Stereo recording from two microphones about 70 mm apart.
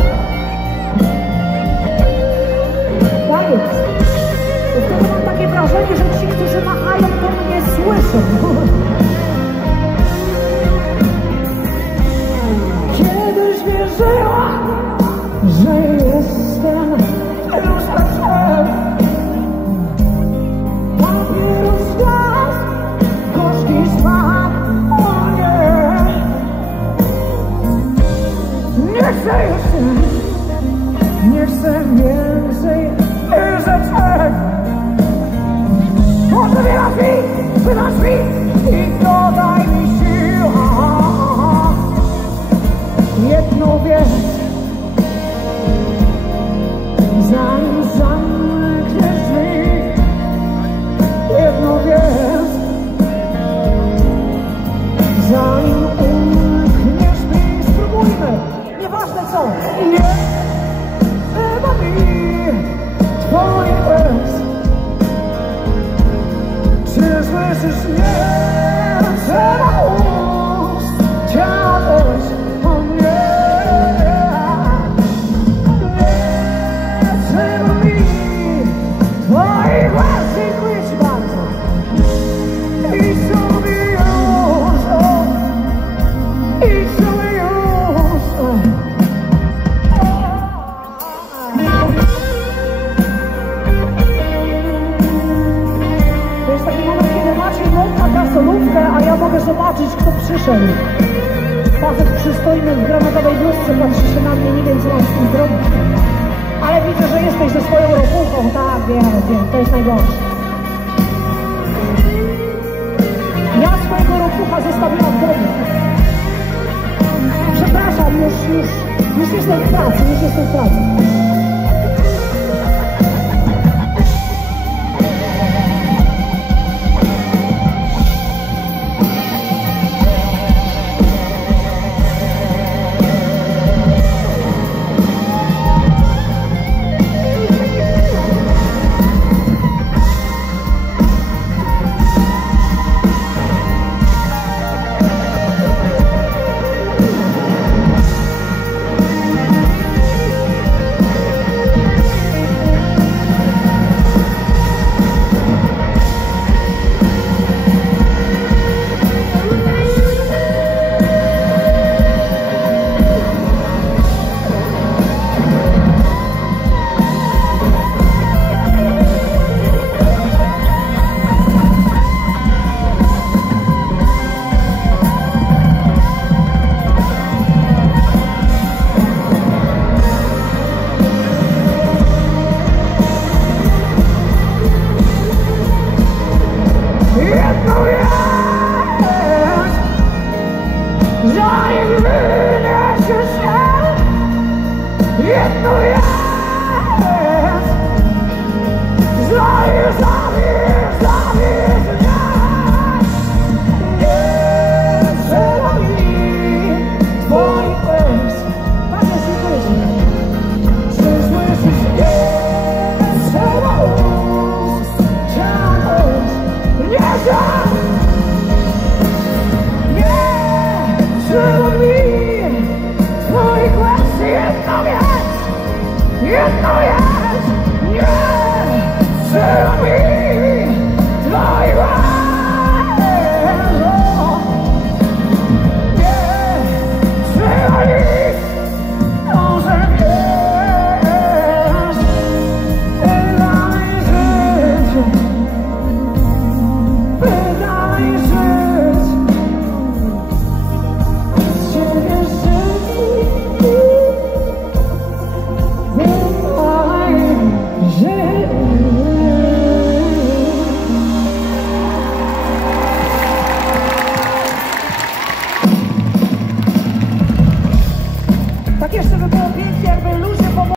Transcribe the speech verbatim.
Wtedy mam takie wrażenie, że ci, którzy machają, to mnie słyszą. Kiedyś wierzyłam, że jestem już lepszym. Papieros gaz, gorzki smak, o nie. Nie chcę jeszcze, nie chcę więcej rzeczek. Otwieram drzwi, trzymam drzwi i dodaj mi sił. Jedną wiesz, zanim zamkniesz drzwi. Jedną wiesz, zanim umkniesz mi. Spróbujmy, nieważne co. Nie trzeba mi twoje łez. Czy słyszysz mnie? Trzeba ust, ciała też, o nie. Nie trzeba mi twoich łez. Dziękuję ci bardzo. I sobie już, o, i sobie już, o. To jest taki moment, kiedy macie notę na solówkę, a ja mogę zobaczyć, kto przyszedł. Facet przystojny w granatowej bluzce patrzy się na mnie, nie wiem, co mam z tym zrobić. Ale widzę, że jesteś ze swoją ropuchą. Tak, wiem, wiem, to jest najgorsze. Ja swojego ropucha zostawiłam w domu. Przepraszam, już, już, już jestem w pracy, już jestem w pracy. Tak jeszcze by było pięknie, jakby ludzie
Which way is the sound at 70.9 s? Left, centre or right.
Right.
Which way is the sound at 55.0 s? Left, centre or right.
Right.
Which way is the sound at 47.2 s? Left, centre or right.
Right.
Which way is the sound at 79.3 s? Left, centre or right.
Centre.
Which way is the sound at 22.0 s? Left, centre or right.
Right.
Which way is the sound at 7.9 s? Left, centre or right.
Right.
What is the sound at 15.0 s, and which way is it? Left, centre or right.
Music, right.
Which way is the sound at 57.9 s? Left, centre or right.
Right.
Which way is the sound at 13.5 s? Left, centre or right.
Right.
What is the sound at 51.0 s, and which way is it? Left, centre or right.
Music, right.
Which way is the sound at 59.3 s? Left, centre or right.
Right.